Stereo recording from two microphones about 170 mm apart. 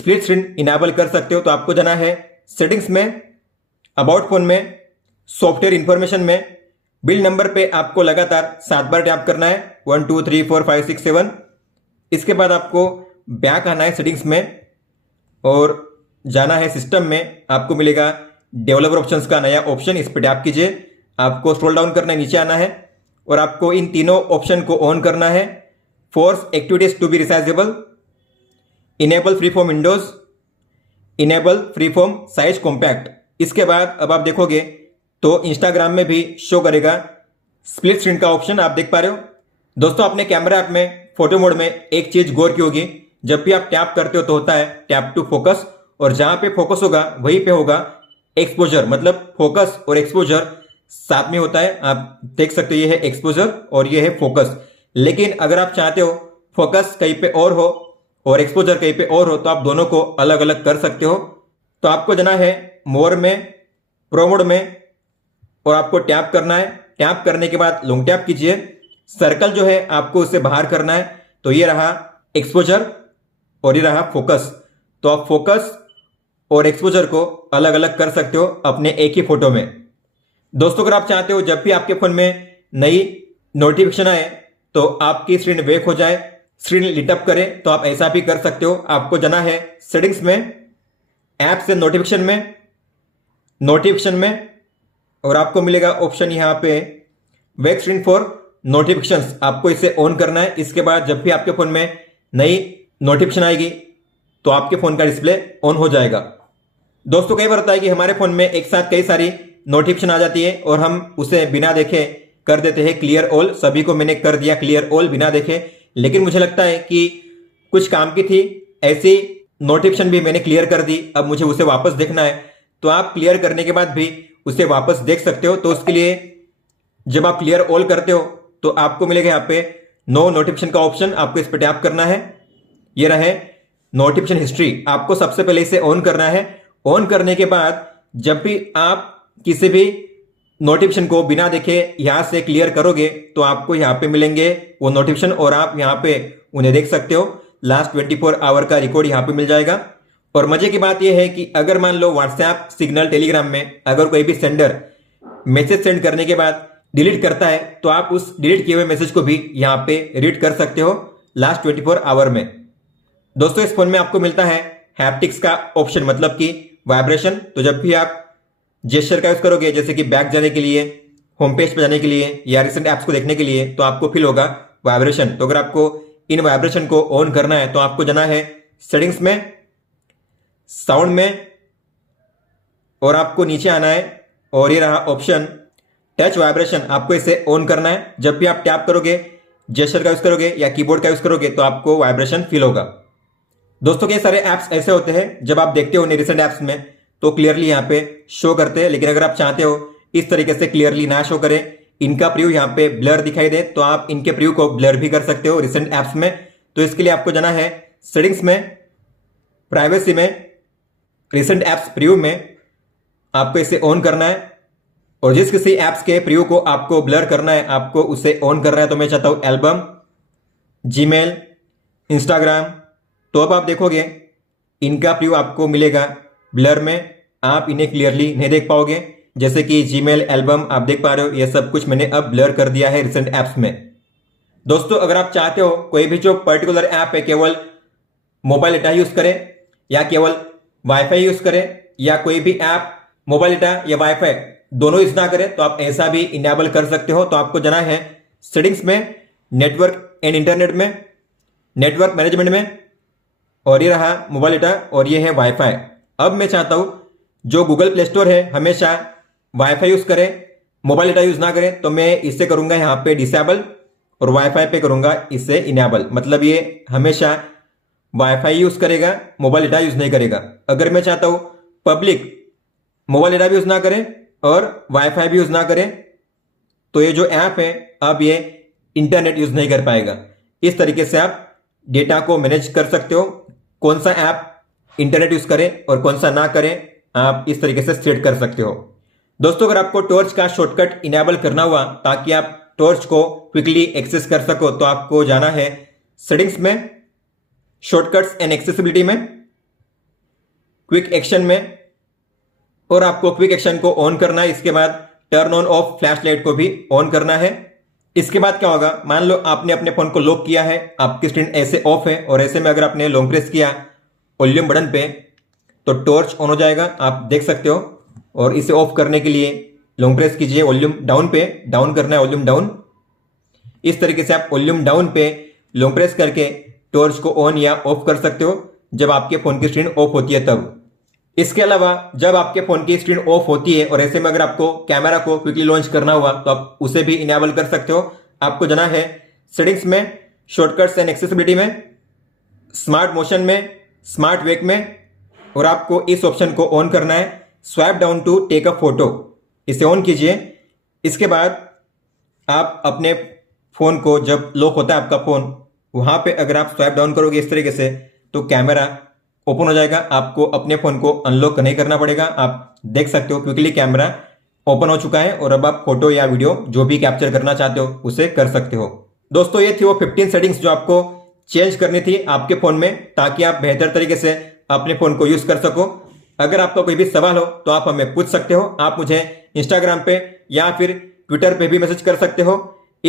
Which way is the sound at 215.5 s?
35° left (ahead or behind).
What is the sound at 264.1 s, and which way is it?
Speech, 35° left (ahead or behind).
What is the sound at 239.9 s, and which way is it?
Speech, 35° left (ahead or behind).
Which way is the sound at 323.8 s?
30° left (ahead or behind).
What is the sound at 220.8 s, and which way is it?
Speech, 35° left (ahead or behind).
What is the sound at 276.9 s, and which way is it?
Speech, 35° left (ahead or behind).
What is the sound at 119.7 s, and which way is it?
Speech, 35° left (ahead or behind).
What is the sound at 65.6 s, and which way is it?
Speech, 35° left (ahead or behind).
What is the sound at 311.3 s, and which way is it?
Speech, 35° left (ahead or behind).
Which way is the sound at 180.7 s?
35° left (ahead or behind).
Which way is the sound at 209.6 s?
35° left (ahead or behind).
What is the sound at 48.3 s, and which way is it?
Speech, 35° left (ahead or behind).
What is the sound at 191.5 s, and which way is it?
Speech, 35° left (ahead or behind).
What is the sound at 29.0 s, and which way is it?
Speech, 35° left (ahead or behind).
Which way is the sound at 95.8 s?
35° left (ahead or behind).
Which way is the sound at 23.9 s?
35° left (ahead or behind).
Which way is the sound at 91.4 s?
35° left (ahead or behind).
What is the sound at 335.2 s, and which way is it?
A man's voice, 30° left (ahead or behind).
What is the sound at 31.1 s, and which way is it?
Speech, 35° left (ahead or behind).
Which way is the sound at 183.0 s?
35° left (ahead or behind).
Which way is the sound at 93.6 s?
35° left (ahead or behind).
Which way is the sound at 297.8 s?
35° left (ahead or behind).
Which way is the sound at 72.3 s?
35° left (ahead or behind).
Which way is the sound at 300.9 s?
35° left (ahead or behind).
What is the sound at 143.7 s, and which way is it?
Speech, 35° left (ahead or behind).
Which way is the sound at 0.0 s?
35° left (ahead or behind).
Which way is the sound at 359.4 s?
40° left (ahead or behind).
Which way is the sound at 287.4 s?
30° left (ahead or behind).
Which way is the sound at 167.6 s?
35° left (ahead or behind).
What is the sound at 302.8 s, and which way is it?
Speech, 35° left (ahead or behind).